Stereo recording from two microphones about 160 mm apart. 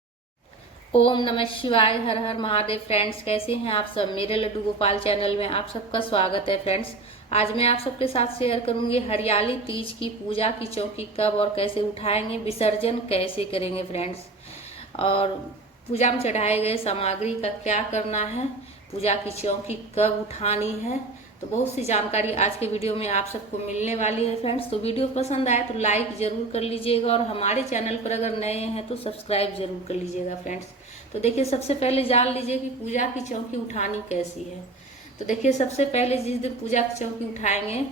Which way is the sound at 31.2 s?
40° left (ahead or behind).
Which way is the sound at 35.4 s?
45° left (ahead or behind).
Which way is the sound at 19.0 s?
40° left (ahead or behind).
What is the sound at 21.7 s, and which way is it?
A woman's voice, 40° left (ahead or behind).